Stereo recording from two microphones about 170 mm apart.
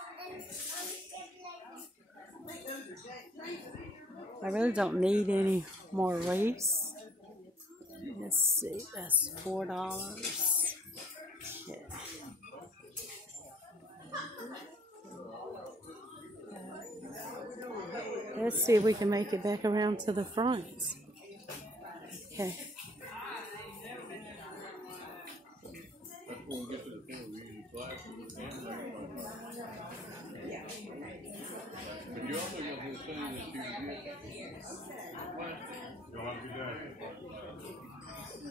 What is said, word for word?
I really don't need any more wreaths. Let's see, that's four dollars. Okay. Let's see if we can make it back around to the front. Okay. Yeah.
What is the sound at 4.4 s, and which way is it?
Speech, 5° right (ahead or behind).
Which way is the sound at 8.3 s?
15° right (ahead or behind).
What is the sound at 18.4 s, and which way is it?
Speech, 15° right (ahead or behind).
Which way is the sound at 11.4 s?
10° right (ahead or behind).